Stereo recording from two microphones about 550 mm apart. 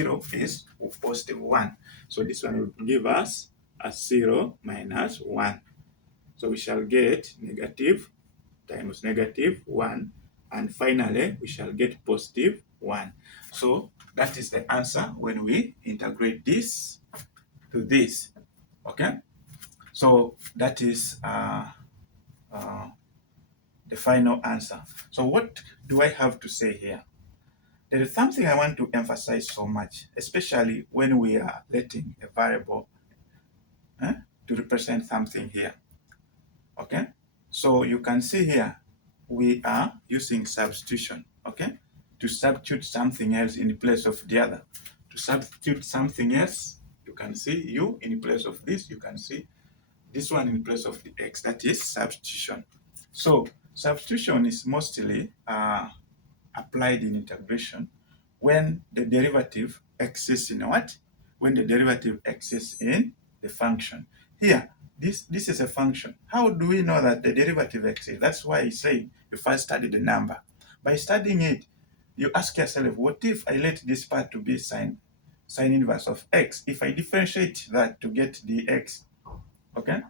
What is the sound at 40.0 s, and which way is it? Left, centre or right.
Speech, right.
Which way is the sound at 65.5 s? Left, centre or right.
Right.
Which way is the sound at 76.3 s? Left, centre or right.
Right.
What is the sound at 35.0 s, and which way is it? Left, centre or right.
Speech, right.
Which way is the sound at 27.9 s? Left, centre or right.
Right.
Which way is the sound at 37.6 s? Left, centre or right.
Right.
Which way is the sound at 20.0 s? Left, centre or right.
Right.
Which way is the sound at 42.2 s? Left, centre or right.
Right.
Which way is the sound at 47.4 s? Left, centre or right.
Right.